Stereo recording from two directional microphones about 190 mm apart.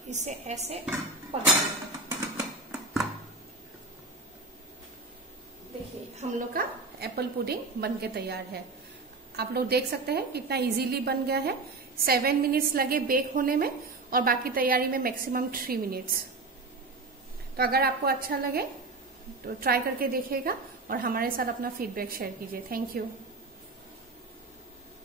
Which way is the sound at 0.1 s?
35° right (ahead or behind).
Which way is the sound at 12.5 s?
50° right (ahead or behind).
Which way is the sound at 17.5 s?
50° right (ahead or behind).